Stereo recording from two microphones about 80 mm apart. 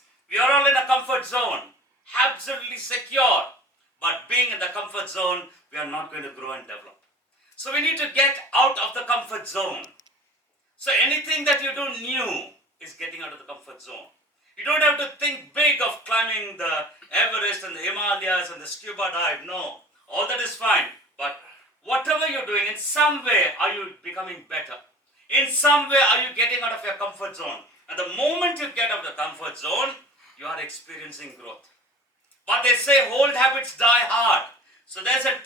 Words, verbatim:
We are all in a comfort zone, absolutely secure. But being in the comfort zone, we are not going to grow and develop. So we need to get out of the comfort zone. So anything that you do new is getting out of the comfort zone. You don't have to think big of climbing the Everest and the Himalayas and the scuba dive. No, all that is fine. But whatever you're doing, in some way are you becoming better? In some way are you getting out of your comfort zone? And the moment you get out of the comfort zone, you are experiencing growth. But they say old habits die hard. So there's a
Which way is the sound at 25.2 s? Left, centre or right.
Centre.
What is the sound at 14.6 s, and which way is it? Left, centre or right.
A man's voice, centre.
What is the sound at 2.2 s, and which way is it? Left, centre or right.
A man's voice, centre.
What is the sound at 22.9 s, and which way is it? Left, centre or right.
A man's voice, centre.